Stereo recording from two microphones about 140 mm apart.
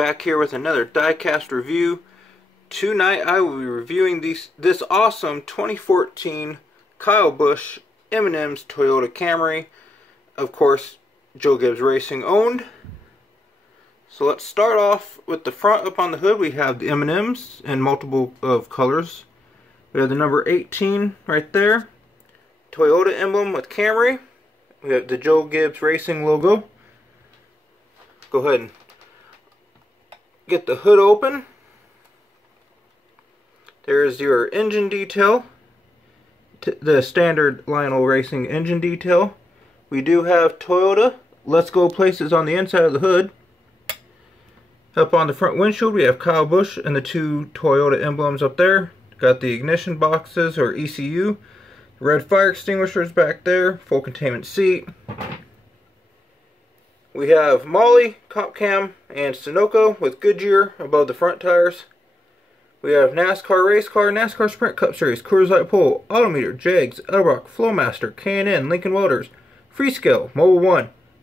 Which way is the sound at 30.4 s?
15° right (ahead or behind).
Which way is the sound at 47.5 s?
Centre (ahead or behind).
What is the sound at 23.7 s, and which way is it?
Speech, centre (ahead or behind).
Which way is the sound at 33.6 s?
5° right (ahead or behind).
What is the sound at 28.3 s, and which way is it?
Speech, 15° right (ahead or behind).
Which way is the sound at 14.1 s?
5° left (ahead or behind).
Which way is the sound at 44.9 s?
Centre (ahead or behind).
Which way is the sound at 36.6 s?
Centre (ahead or behind).